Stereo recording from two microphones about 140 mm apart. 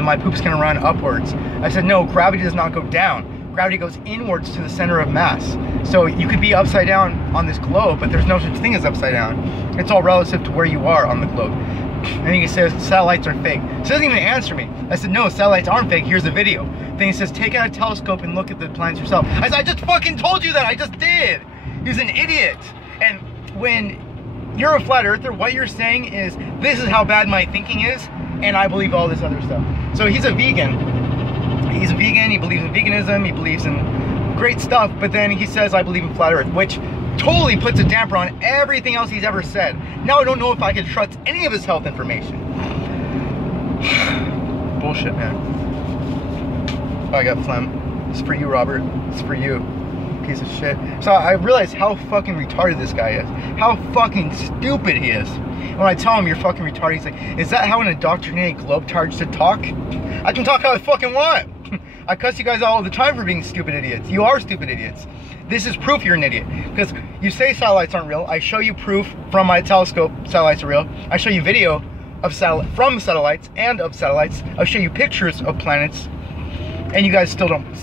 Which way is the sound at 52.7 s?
10° right (ahead or behind).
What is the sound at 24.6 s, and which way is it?
Speech, 10° right (ahead or behind).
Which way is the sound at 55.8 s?
Centre (ahead or behind).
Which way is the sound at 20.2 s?
10° right (ahead or behind).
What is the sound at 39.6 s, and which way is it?
Speech, 5° right (ahead or behind).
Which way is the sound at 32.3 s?
10° right (ahead or behind).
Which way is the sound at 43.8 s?
10° right (ahead or behind).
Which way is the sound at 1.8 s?
5° right (ahead or behind).